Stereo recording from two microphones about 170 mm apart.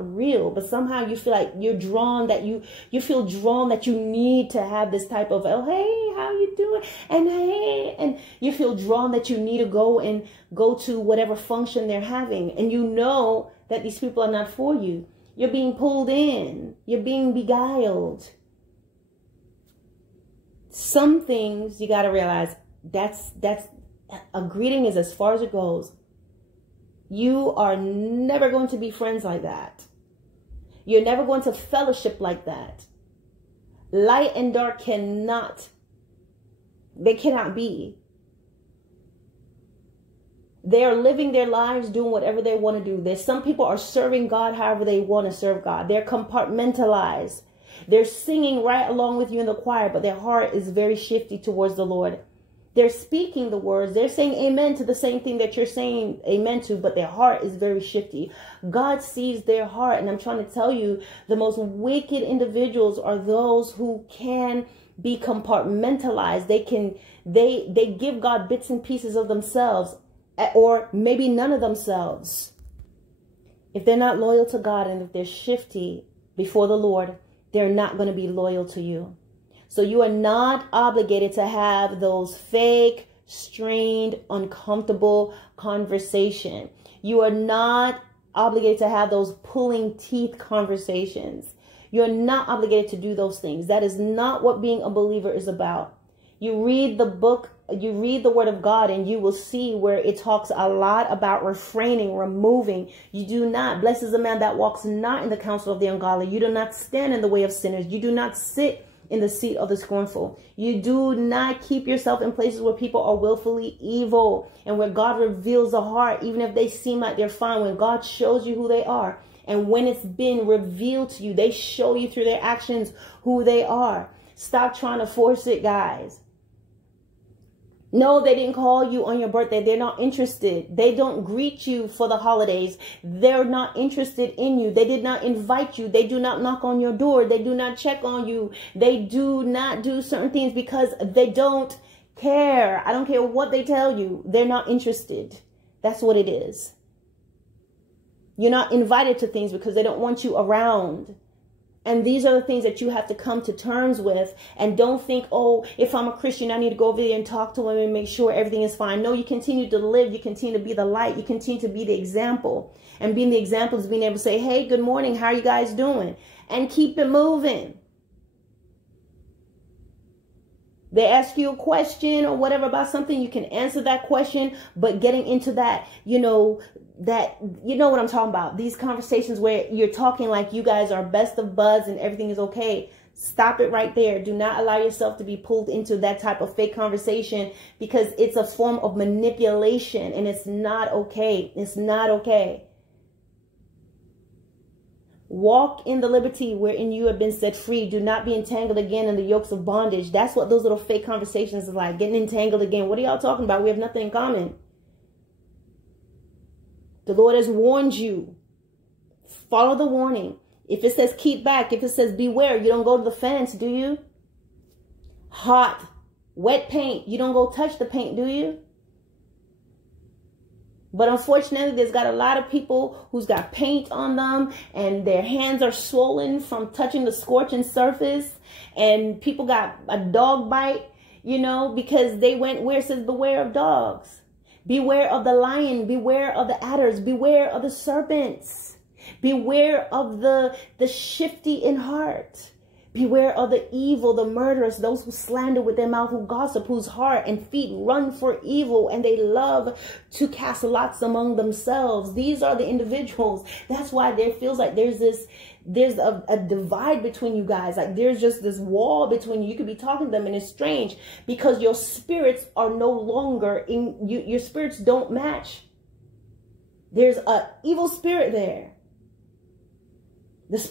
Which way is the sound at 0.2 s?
30° right (ahead or behind).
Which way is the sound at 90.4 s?
25° right (ahead or behind).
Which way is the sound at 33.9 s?
30° right (ahead or behind).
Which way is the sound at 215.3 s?
30° right (ahead or behind).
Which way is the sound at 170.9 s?
25° right (ahead or behind).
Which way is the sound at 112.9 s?
25° right (ahead or behind).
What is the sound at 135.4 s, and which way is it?
Speech, 25° right (ahead or behind).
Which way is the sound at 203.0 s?
25° right (ahead or behind).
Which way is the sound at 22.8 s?
35° right (ahead or behind).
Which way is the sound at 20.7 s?
30° right (ahead or behind).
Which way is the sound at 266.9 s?
35° right (ahead or behind).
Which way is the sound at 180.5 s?
25° right (ahead or behind).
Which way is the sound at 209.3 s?
30° right (ahead or behind).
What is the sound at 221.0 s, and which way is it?
Speech, 20° right (ahead or behind).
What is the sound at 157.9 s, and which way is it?
Speech, 20° right (ahead or behind).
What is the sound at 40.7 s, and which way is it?
A woman's voice, 30° right (ahead or behind).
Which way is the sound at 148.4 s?
25° right (ahead or behind).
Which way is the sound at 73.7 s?
25° right (ahead or behind).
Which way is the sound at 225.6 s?
30° right (ahead or behind).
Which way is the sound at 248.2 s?
25° right (ahead or behind).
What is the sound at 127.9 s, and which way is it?
Speech, 20° right (ahead or behind).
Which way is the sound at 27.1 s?
25° right (ahead or behind).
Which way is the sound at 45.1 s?
25° right (ahead or behind).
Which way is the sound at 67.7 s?
30° right (ahead or behind).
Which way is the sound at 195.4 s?
25° right (ahead or behind).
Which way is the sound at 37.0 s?
35° right (ahead or behind).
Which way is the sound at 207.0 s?
25° right (ahead or behind).